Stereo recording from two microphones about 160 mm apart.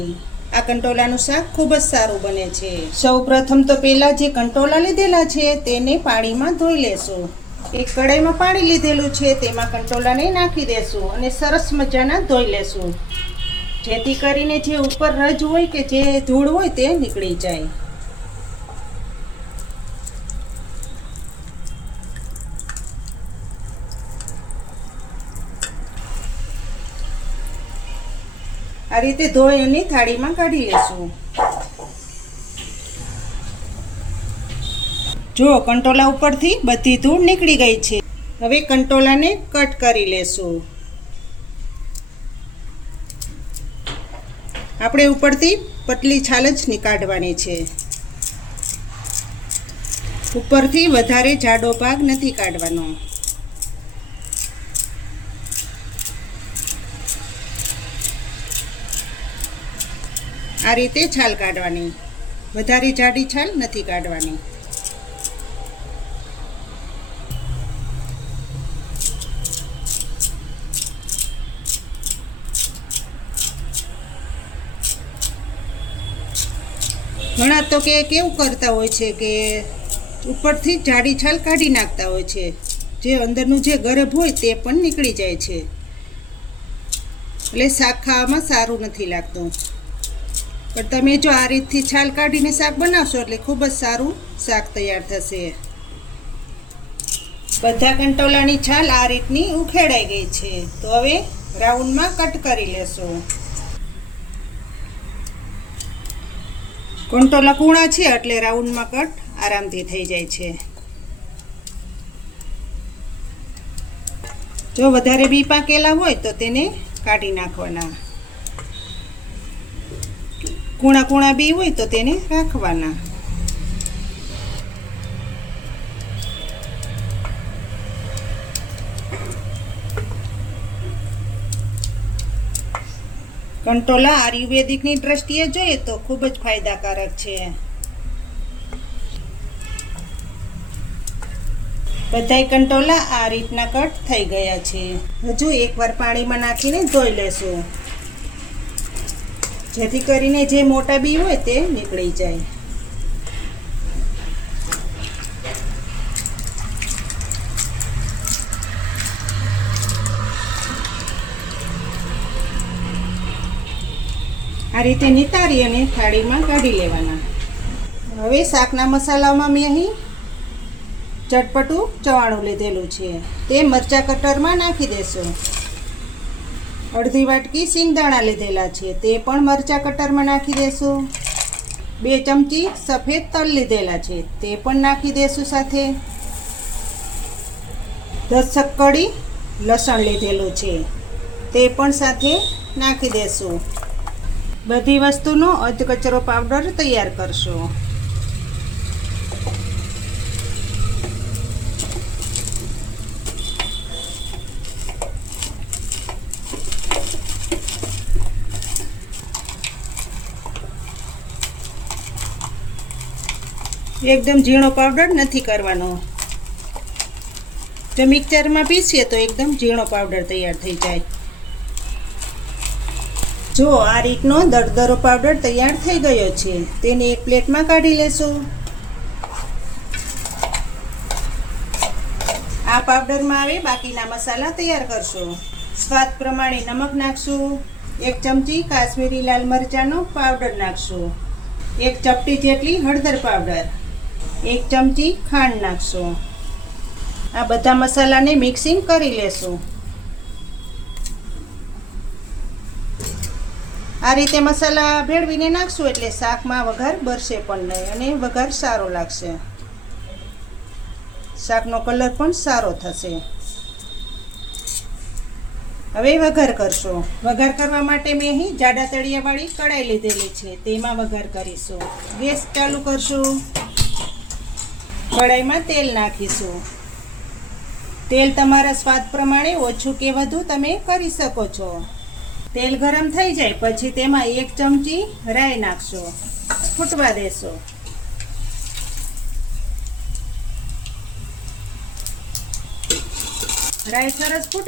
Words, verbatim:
આ કંટોલાનું શાક ખૂબ જ સારું બને છે। સૌ પ્રથમ તો પહેલાં જે કંટોલા લીધેલા છે તેને પાણીમાં ધોઈ લેશું। એક કઢાઈમાં પાણી લીધેલું છે તેમાં કંટોલાને નાખી દેશું અને સરસ મજાના ધોઈ લેશું, જેથી કરીને જે ઉપર રજ હોય કે જે ધૂળ હોય તે નીકળી જાય। આ રીતે ધોઈ અને થાળીમાં કાઢી લેશું। જો કંટોલા ઉપરથી બધી ધૂળ નીકળી ગઈ છે। હવે કંટોલાને કટ કરી લેશું। આપણે ઉપરથી પતલી છાલ જ નીકાળવાની છે, ઉપરથી વધારે જાડો ભાગ નથી કાઢવાનો। આ રીતે છાલ કાઢવાની, વધારે જાડી છાલ નથી કાઢવાની। ઘણા તો કે કેવું કરતા હોય છે કે ઉપરથી જાડી છાલ કાઢી નાખતા હોય છે, જે અંદરનું જે ગરભ હોય તે પણ નીકળી જાય છે, એટલે શાક ખાવામાં સારું નથી લાગતું। પણ તમે જો આ રીતથી છાલ કાઢીને શાક બનાવશો એટલે ખૂબ જ સારું શાક તૈયાર થશે। બધા કંટોલાની છાલ આ રીતની ઉખેડાઈ ગઈ છે, તો હવે રાઉન્ડમાં કટ કરી લેશું। કંટોલા કૂણા છે એટલે રાઉન્ડમાં કટ આરામથી થઈ જાય છે। જો વધારે બી પાકેલા હોય તો તેને કાઢી નાખવાના, કૂણા કૂણા બી હોય તો તેને રાખવાના। કંટોલા આયુર્વેદિકની દ્રષ્ટિએ જોઈએ તો ખૂબ જ ફાયદાકારક છે। બધાય કંટોલા આ રીતના કટ થઈ ગયા છે। હજુ એકવાર પાણીમાં નાખીને ધોઈ લેશું, જેથી કરીને જે મોટા બી હોય તે નીકળી જાય। આ રીતે નિતારી અને થાળીમાં કાઢી લેવાના। હવે શાકના મસાલામાં મેં અહીં ચટપટું ચવાણું લીધેલું છે, તે મરચાં કટરમાં નાખી દેશું। અડધી વાટકી સિંગદાણા લીધેલા છે, તે પણ મરચાં કટરમાં નાખી દેશું। બે ચમચી સફેદ તલ લીધેલા છે, તે પણ નાખી દેશું સાથે। દસ કળી લસણ લીધેલું છે, તે પણ સાથે નાખી દેશું। બધી વસ્તુનો અધકચરો પાવડર તૈયાર કરશો। એકદમ ઝીણો પાવડર નથી કરવાનો, જો મિક્સરમાં પીસીએ તો એકદમ ઝીણો પાવડર તૈયાર થઈ જાય। જો આ રીતનો દરદરો પાવડર તૈયાર થઈ ગયો છે, તેને એક પ્લેટમાં કાઢી લેશું। આ પાવડરમાં હવે બાકીના મસાલા તૈયાર કરશું। સ્વાદ પ્રમાણે નમક નાખશું, એક ચમચી કાશ્મીરી લાલ મરચાંનો પાવડર નાખશું, એક ચપટી જેટલી હળદર પાવડર, એક ચમચી ખાંડ નાખશું। આ બધા મસાલાને મિક્સિંગ કરી લેશું। આ રીતે મસાલા ભેળવીને નાખશું એટલે શાકમાં વઘાર બરશે પણ નહીં અને વઘાર સારો લાગશે, શાકનો કલર પણ સારો થશે। હવે વઘાર કરશો। વઘાર કરવા માટે મેં અહીં જાડા તળિયાવાળી કઢાઈ લીધેલી છે, તેમાં વઘાર કરીશું। ગેસ ચાલુ કરશું, કઢાઈમાં તેલ નાખીશું। તેલ તમારા સ્વાદ પ્રમાણે ઓછું કે વધુ તમે કરી શકો છો। તેલ ગરમ થઈ જાય પછી તેમાં એક ચમચી રાઈ નાખશો, ફૂટવા દેશો। રાઈ સરસ ફૂટી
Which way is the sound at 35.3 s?
50° left (ahead or behind).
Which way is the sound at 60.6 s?
70° left (ahead or behind).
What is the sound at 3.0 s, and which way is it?
A woman's voice, 50° left (ahead or behind).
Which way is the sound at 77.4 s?
65° left (ahead or behind).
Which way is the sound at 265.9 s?
Centre (ahead or behind).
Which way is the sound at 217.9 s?
75° left (ahead or behind).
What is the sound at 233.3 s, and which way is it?
A woman's voice, 15° right (ahead or behind).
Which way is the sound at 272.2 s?
40° right (ahead or behind).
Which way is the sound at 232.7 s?
15° right (ahead or behind).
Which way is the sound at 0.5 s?
75° left (ahead or behind).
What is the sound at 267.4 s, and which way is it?
A woman's voice, 40° right (ahead or behind).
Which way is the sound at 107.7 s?
60° left (ahead or behind).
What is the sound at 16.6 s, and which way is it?
A woman's voice, centre (ahead or behind).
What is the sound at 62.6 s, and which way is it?
A woman's voice, 90° left.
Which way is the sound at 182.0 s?
30° right (ahead or behind).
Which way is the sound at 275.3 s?
35° right (ahead or behind).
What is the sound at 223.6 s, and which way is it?
A woman's voice, 25° right (ahead or behind).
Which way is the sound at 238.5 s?
10° right (ahead or behind).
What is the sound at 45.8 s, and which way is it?
A woman's voice, 50° left (ahead or behind).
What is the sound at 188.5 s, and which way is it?
A woman's voice, 25° right (ahead or behind).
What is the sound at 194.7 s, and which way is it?
A woman's voice, 20° right (ahead or behind).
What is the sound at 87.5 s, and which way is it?
Speech, 75° left (ahead or behind).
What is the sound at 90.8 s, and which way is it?
A woman's voice, 75° left (ahead or behind).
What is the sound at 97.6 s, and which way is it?
A woman's voice, 55° left (ahead or behind).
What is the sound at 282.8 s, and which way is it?
A woman's voice, 50° right (ahead or behind).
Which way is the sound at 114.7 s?
55° left (ahead or behind).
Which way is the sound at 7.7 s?
10° right (ahead or behind).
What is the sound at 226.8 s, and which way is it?
Speech, 20° right (ahead or behind).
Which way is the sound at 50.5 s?
60° left (ahead or behind).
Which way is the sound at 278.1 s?
35° right (ahead or behind).